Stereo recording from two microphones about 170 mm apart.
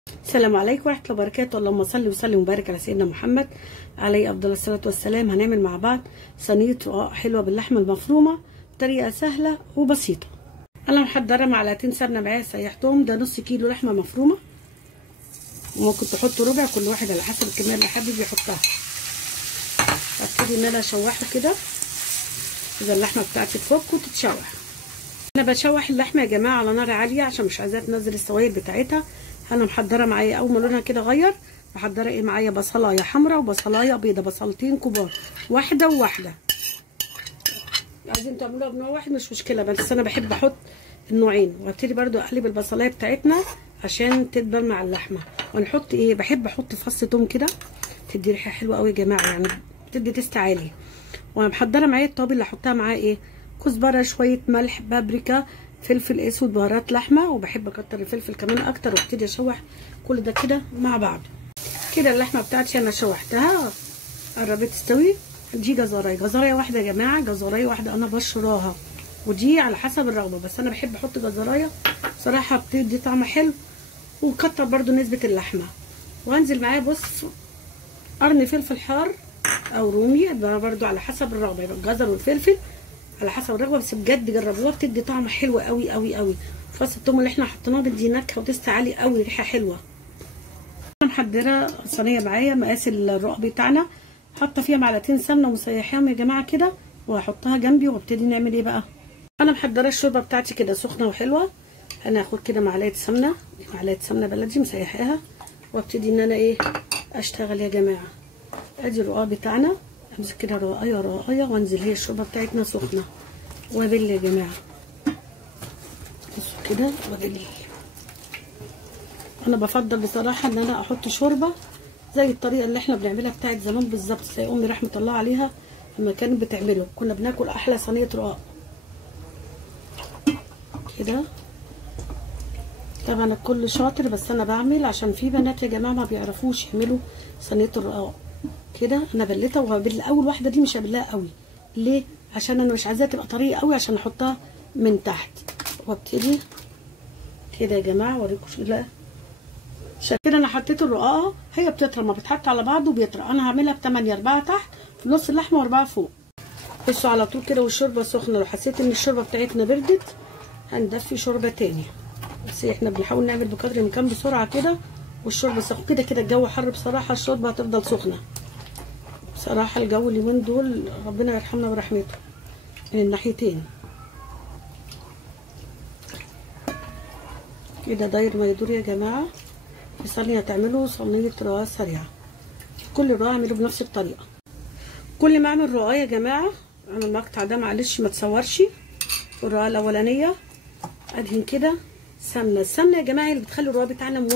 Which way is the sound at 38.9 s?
80° left.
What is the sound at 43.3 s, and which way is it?
Speech, 85° left.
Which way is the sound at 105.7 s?
70° left (ahead or behind).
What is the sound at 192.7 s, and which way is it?
Speech, 65° left (ahead or behind).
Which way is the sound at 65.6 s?
60° left (ahead or behind).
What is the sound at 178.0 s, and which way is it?
Speech, 40° left (ahead or behind).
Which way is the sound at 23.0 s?
55° left (ahead or behind).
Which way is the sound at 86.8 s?
75° left (ahead or behind).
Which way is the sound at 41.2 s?
70° left (ahead or behind).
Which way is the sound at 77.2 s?
90° left.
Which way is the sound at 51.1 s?
75° left (ahead or behind).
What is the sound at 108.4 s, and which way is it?
Speech, 50° left (ahead or behind).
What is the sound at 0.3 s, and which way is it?
Speech, 50° left (ahead or behind).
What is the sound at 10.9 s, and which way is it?
A woman's voice, 60° left (ahead or behind).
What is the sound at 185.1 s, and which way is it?
Speech, 65° left (ahead or behind).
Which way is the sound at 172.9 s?
30° left (ahead or behind).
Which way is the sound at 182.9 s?
35° left (ahead or behind).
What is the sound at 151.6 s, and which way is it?
A woman's voice, 45° left (ahead or behind).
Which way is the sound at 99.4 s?
60° left (ahead or behind).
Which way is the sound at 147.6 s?
45° left (ahead or behind).